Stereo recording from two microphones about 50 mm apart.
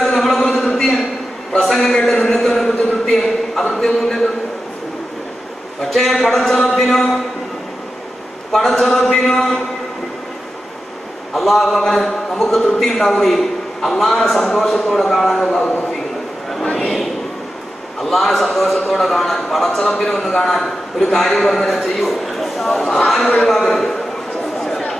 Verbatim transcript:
നമ്മളെ കുറിച്ച് തൃപ്തിയാണ്, പ്രസംഗം കേട്ട് നിന്നത്തവനെ കുറിച്ച് തൃപ്തിയാണ്, അതൃപ്തിയൊന്നുമില്ലല്ലോ. പക്ഷേ പടച്ചറപ്പിനോ പടച്ചറപ്പിനോ അള്ളാഹു അവന് നമുക്ക് തൃപ്തി ഉണ്ടാവുകയും അള്ളാഹിനെ സന്തോഷത്തോടെ കാണാനുള്ള തൗഫീഖ്. അള്ളാഹിനെ സന്തോഷത്തോടെ കാണാൻ, പടച്ചറപ്പിനെ ഒന്ന് കാണാൻ ഒരു കാര്യം പറഞ്ഞാൽ ചെയ്യൂ, ആരും ഒഴിവാകരുത്.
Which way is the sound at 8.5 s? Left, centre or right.
Centre.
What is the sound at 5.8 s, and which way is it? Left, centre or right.
A man's voice, centre.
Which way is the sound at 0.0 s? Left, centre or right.
Centre.